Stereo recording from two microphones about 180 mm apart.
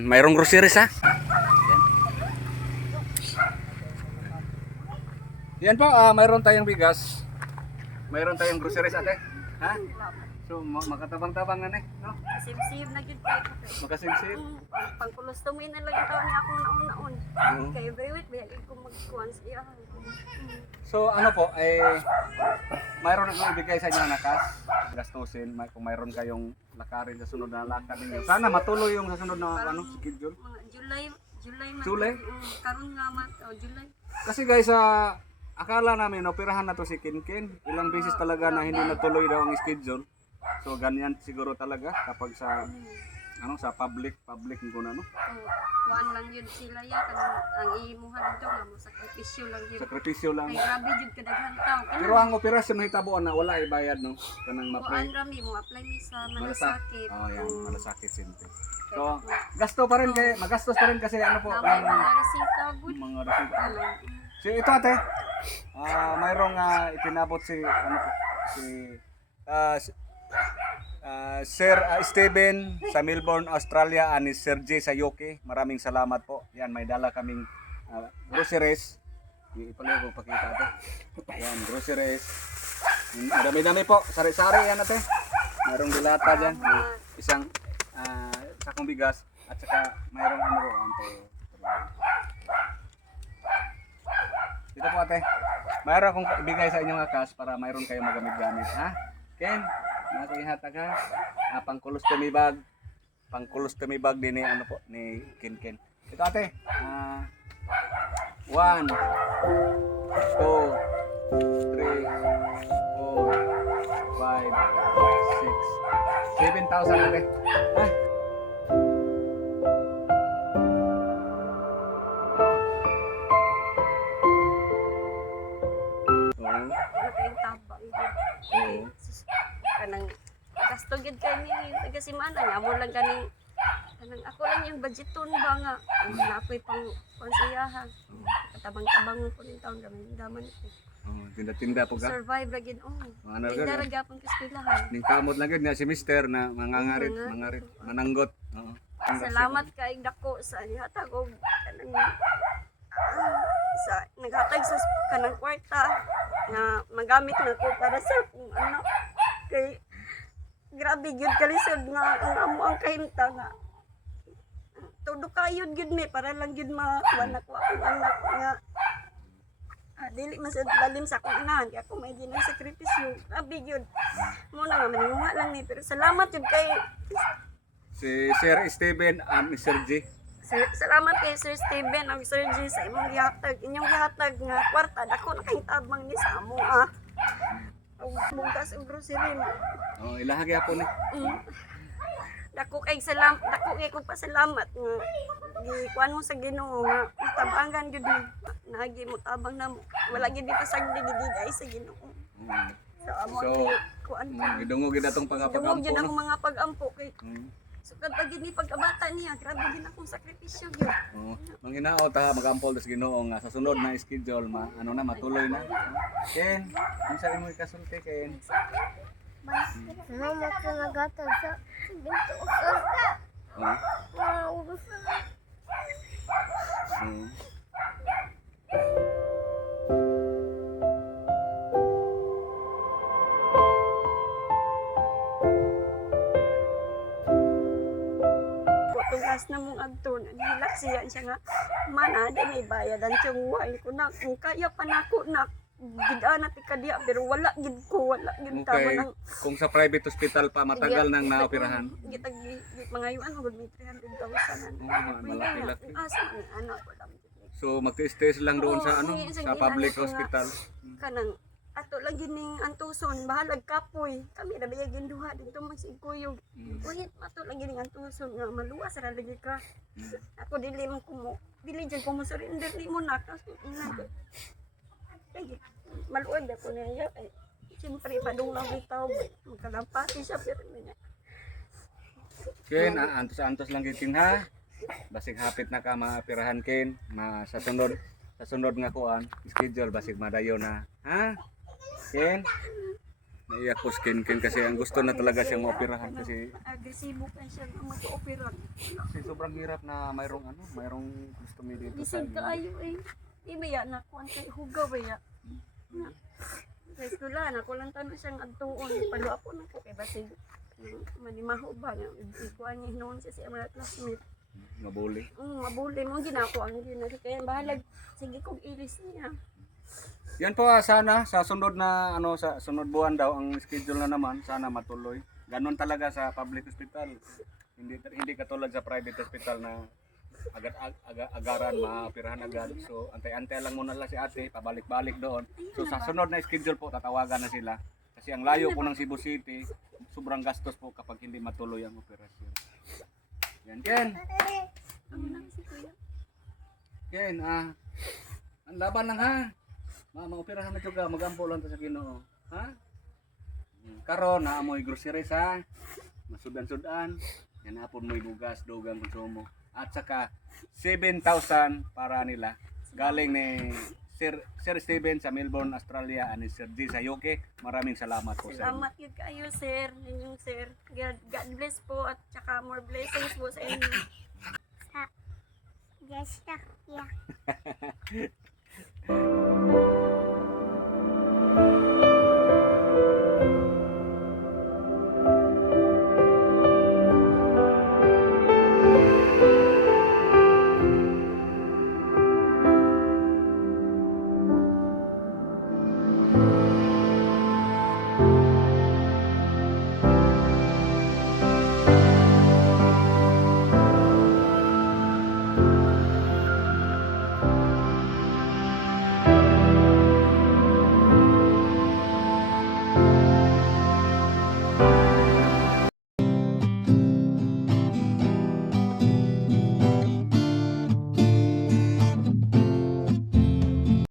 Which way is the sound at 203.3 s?
65° left (ahead or behind).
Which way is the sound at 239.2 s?
15° right (ahead or behind).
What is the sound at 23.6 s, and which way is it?
A man's voice, 15° left (ahead or behind).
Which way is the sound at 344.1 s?
45° left (ahead or behind).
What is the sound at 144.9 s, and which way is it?
Speech, 60° left (ahead or behind).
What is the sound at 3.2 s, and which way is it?
Bow-wow, 55° right (ahead or behind).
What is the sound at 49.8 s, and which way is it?
Speech, 20° left (ahead or behind).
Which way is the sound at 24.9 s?
10° left (ahead or behind).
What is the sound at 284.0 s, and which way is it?
Speech, 45° left (ahead or behind).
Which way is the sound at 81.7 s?
30° left (ahead or behind).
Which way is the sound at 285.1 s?
55° left (ahead or behind).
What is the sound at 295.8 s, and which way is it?
Speech, 25° left (ahead or behind).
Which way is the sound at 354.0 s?
20° left (ahead or behind).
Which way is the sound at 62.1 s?
25° right (ahead or behind).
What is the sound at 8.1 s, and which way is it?
Speech, centre (ahead or behind).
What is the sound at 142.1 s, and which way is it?
A woman's voice, 10° right (ahead or behind).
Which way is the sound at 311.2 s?
15° right (ahead or behind).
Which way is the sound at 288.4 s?
45° left (ahead or behind).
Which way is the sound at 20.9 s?
35° left (ahead or behind).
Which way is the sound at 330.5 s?
15° left (ahead or behind).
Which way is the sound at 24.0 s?
5° right (ahead or behind).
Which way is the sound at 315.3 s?
15° right (ahead or behind).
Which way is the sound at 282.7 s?
75° left (ahead or behind).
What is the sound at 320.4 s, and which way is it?
Speech, 55° left (ahead or behind).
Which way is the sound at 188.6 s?
20° right (ahead or behind).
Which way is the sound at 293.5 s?
75° left (ahead or behind).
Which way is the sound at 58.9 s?
15° left (ahead or behind).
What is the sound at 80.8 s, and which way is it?
Speech, 15° right (ahead or behind).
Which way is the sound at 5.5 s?
40° left (ahead or behind).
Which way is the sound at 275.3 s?
15° right (ahead or behind).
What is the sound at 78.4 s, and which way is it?
Speech, 20° left (ahead or behind).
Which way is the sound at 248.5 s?
75° left (ahead or behind).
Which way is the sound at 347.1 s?
25° left (ahead or behind).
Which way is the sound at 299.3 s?
20° left (ahead or behind).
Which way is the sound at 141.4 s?
65° left (ahead or behind).